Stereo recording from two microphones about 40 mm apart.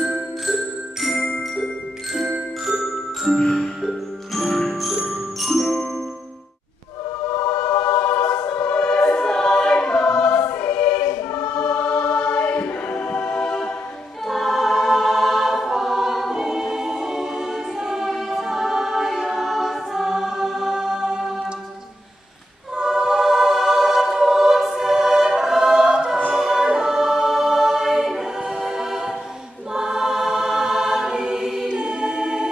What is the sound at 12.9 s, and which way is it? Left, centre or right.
Music, left.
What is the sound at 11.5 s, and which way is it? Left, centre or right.
Choir, left.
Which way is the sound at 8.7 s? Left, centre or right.
Left.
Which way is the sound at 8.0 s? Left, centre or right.
Left.